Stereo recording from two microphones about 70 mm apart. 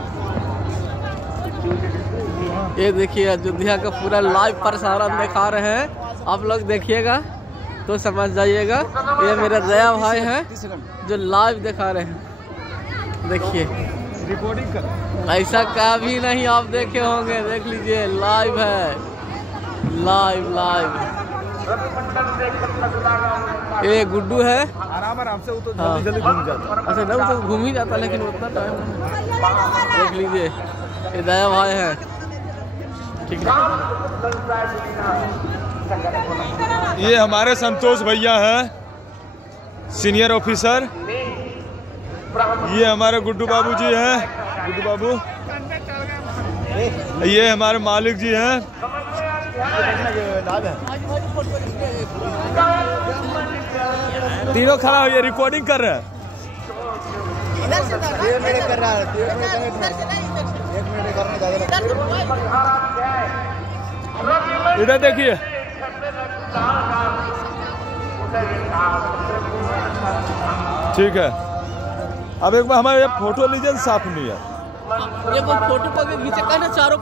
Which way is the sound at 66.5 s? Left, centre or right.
Centre.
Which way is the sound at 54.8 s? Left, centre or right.
Left.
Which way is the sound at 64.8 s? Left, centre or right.
Centre.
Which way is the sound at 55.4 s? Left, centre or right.
Left.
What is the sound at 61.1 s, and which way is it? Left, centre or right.
Speech, right.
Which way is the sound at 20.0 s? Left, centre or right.
Left.